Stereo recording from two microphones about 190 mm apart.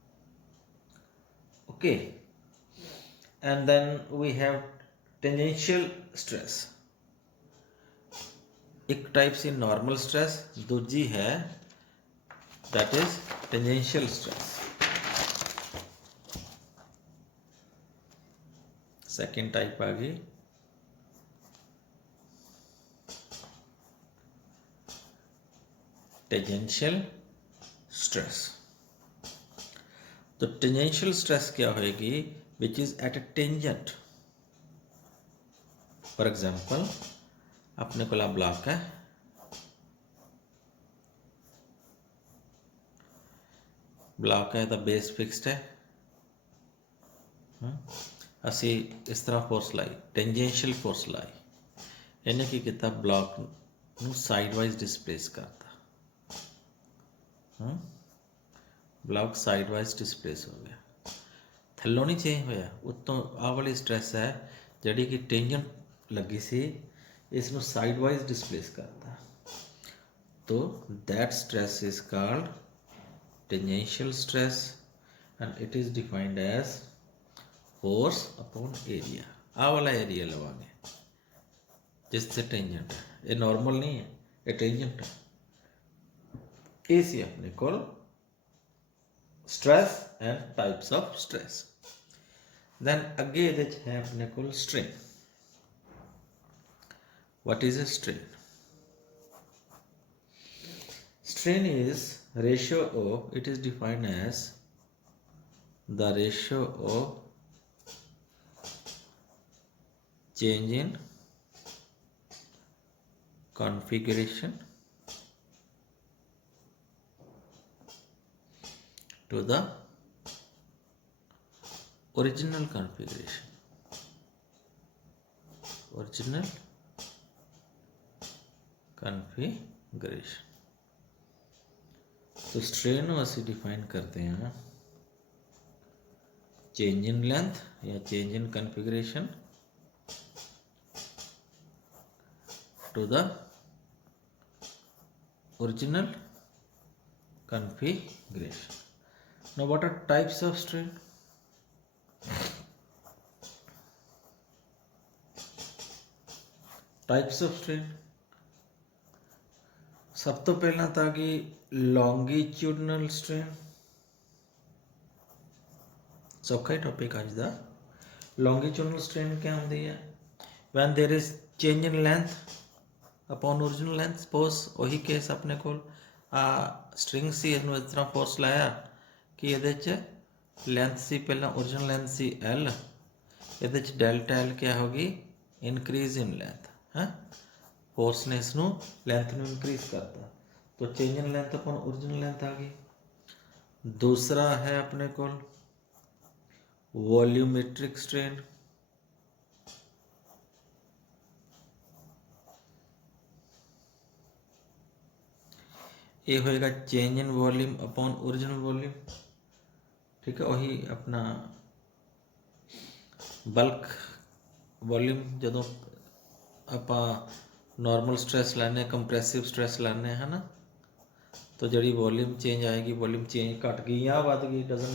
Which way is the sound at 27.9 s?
40° left (ahead or behind).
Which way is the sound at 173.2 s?
50° left (ahead or behind).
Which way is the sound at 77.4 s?
60° left (ahead or behind).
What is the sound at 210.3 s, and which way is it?
Speech, 55° left (ahead or behind).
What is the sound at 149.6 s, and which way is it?
Speech, 55° left (ahead or behind).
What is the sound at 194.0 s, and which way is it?
Speech, 55° left (ahead or behind).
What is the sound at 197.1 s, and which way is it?
Speech, 55° left (ahead or behind).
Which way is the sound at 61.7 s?
50° left (ahead or behind).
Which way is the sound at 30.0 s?
50° left (ahead or behind).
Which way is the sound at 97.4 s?
60° left (ahead or behind).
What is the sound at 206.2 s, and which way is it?
Speech, 50° left (ahead or behind).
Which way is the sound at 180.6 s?
50° left (ahead or behind).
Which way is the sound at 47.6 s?
50° left (ahead or behind).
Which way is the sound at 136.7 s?
60° left (ahead or behind).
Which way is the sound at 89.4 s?
55° left (ahead or behind).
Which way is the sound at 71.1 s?
55° left (ahead or behind).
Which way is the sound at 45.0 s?
50° left (ahead or behind).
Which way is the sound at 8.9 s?
50° left (ahead or behind).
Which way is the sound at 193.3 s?
50° left (ahead or behind).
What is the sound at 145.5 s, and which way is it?
Speech, 55° left (ahead or behind).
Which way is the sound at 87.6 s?
60° left (ahead or behind).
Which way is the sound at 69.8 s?
55° left (ahead or behind).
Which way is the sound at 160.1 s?
55° left (ahead or behind).